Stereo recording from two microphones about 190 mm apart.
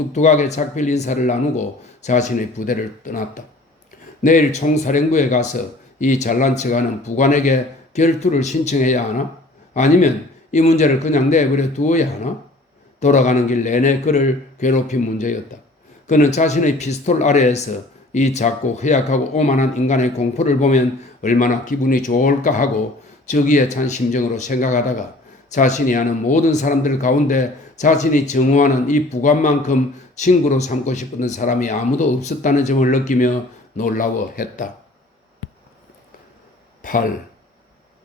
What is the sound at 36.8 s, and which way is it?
Speech, 45° left (ahead or behind).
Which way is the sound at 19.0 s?
35° left (ahead or behind).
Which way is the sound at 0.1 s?
40° left (ahead or behind).